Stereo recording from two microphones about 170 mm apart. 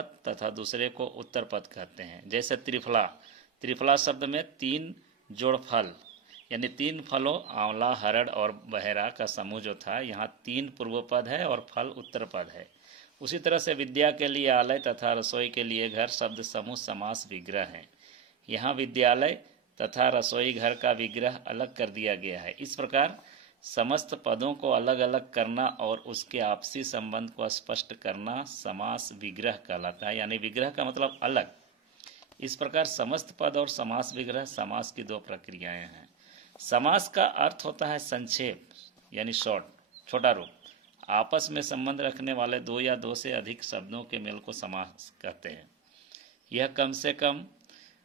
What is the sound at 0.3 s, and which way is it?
A man's voice, 45° right (ahead or behind).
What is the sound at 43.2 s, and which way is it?
Speech, 50° right (ahead or behind).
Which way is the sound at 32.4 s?
40° right (ahead or behind).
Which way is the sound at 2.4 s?
45° right (ahead or behind).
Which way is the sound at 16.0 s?
35° right (ahead or behind).